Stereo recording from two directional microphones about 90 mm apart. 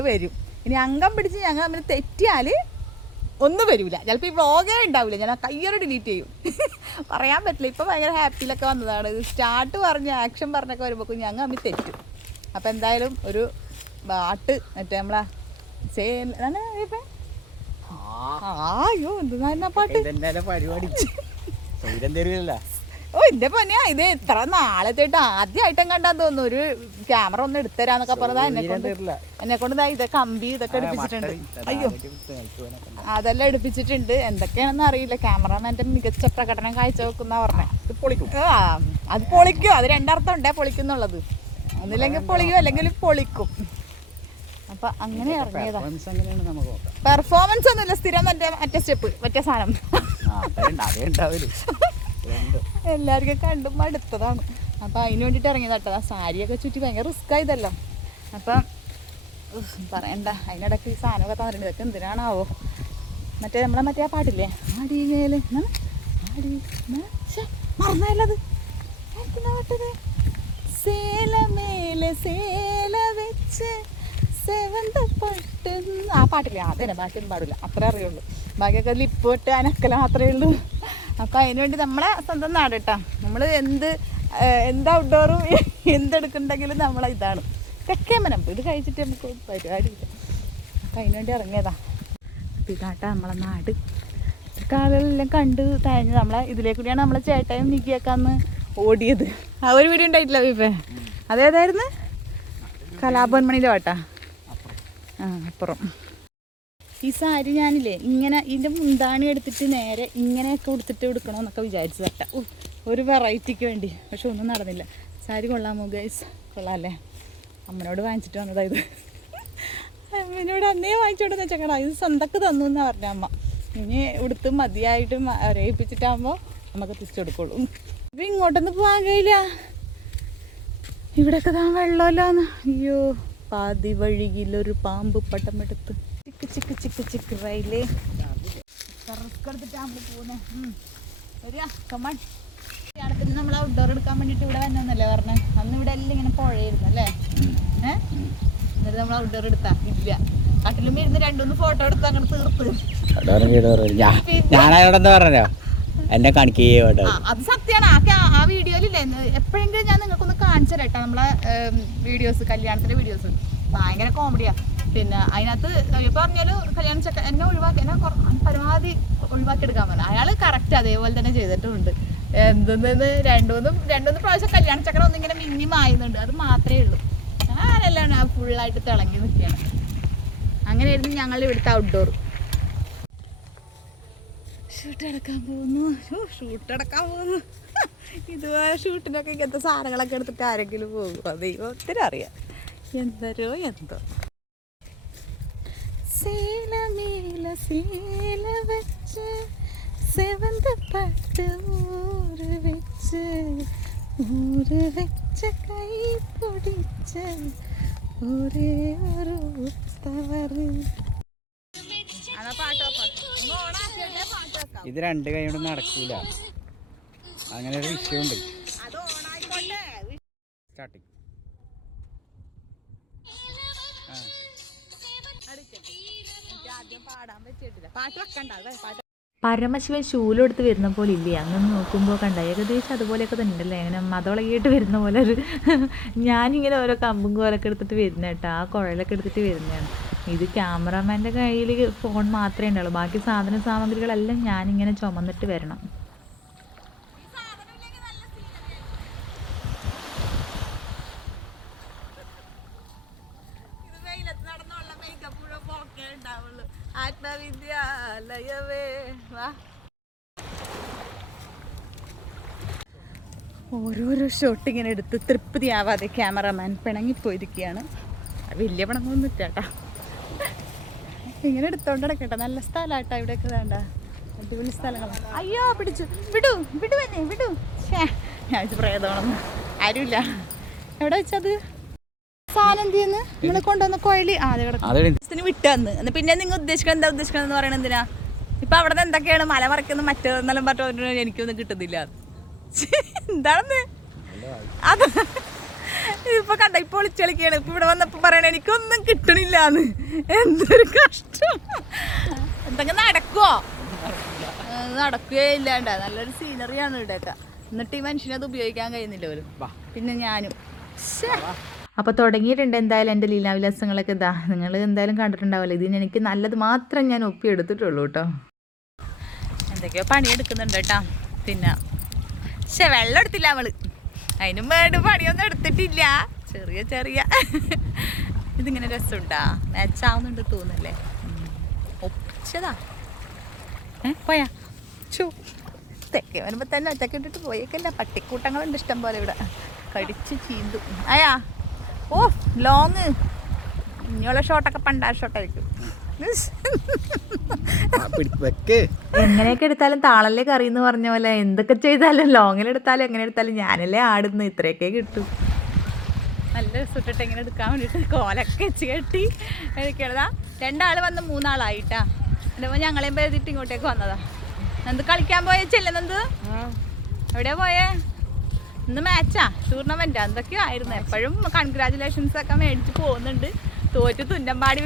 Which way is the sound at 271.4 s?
35° right (ahead or behind).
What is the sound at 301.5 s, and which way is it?
Speech, 5° right (ahead or behind).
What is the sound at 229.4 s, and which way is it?
Speech, 20° left (ahead or behind).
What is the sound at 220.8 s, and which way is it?
Speech, 25° right (ahead or behind).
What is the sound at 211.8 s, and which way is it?
Music, 85° left.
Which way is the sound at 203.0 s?
40° right (ahead or behind).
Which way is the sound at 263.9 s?
35° right (ahead or behind).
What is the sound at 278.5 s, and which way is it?
Speech, 15° right (ahead or behind).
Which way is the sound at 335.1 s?
40° right (ahead or behind).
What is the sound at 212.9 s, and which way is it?
Music, 65° left (ahead or behind).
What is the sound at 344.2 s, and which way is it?
Speech, 25° right (ahead or behind).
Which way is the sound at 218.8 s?
25° right (ahead or behind).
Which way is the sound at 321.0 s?
15° right (ahead or behind).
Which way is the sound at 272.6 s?
10° left (ahead or behind).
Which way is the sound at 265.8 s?
5° right (ahead or behind).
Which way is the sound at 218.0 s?
60° left (ahead or behind).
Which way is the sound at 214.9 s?
20° right (ahead or behind).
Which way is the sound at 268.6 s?
15° right (ahead or behind).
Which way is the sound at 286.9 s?
20° right (ahead or behind).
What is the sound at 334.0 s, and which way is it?
Speech, 20° right (ahead or behind).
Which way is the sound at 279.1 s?
30° left (ahead or behind).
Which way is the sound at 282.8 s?
30° right (ahead or behind).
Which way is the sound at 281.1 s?
10° right (ahead or behind).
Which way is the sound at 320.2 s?
40° right (ahead or behind).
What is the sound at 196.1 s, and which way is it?
Child singing, 45° right (ahead or behind).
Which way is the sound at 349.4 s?
25° left (ahead or behind).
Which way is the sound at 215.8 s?
65° left (ahead or behind).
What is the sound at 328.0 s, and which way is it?
Speech, 20° right (ahead or behind).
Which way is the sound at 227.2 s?
40° right (ahead or behind).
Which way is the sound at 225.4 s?
90° left.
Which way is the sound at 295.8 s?
25° right (ahead or behind).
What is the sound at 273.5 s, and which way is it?
Speech, 30° left (ahead or behind).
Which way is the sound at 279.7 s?
5° right (ahead or behind).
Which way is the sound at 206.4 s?
60° right (ahead or behind).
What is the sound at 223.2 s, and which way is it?
Music, 50° left (ahead or behind).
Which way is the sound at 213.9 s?
70° left (ahead or behind).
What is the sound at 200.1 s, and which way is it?
Speech, 50° right (ahead or behind).